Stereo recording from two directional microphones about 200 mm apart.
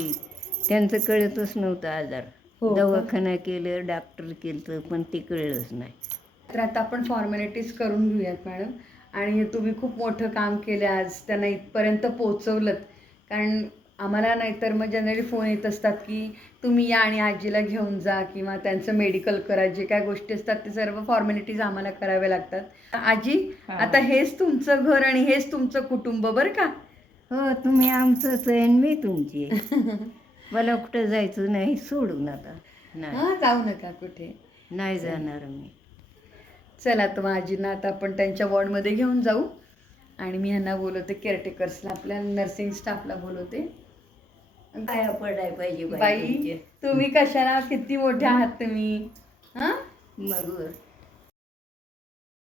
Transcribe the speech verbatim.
त्यांचं कळतच नव्हतं आजार. हो, दवाखाना केलं, डॉक्टर केलं, पण ते कळलंच नाही. तर आता आपण फॉर्मॅलिटीज करून घेऊयात मॅडम. आणि तुम्ही खूप मोठं काम केलं आज, त्यांना इथपर्यंत पोचवलं. कारण आम्हाला नाहीतर मग जनरली फोन येत असतात की तुम्ही या आणि आजीला घेऊन जा किंवा त्यांचं मेडिकल करा, जे काय गोष्टी असतात ते सर्व फॉर्मॅलिटीज आम्हाला कराव्या लागतात. आजी, आता हेच तुमचं घर आणि हेच तुमचं कुटुंब बरं का? हो, तुम्ही आमचंच आहे आणि मी तुमची. मला कुठं जायचं नाही, सोडू नका. हां, जाऊ नका कुठे. नाही जाणार मी. चला तर मग आजींना आता आपण त्यांच्या वॉर्डमध्ये घेऊन जाऊ. आणि मी ह्यांना बोलवते, केअरटेकर्सला, आपल्या नर्सिंग स्टाफला बोलवते. काय पडाय पाहिजे बाई, तुम्ही कशाला, किती मोठे आहात तुम्ही. हां, मग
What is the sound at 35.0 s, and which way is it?
A woman's voice, centre (ahead or behind).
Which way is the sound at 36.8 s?
5° left (ahead or behind).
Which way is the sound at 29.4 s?
25° left (ahead or behind).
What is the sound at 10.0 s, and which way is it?
A woman's voice, 5° left (ahead or behind).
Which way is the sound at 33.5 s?
15° left (ahead or behind).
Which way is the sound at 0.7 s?
Centre (ahead or behind).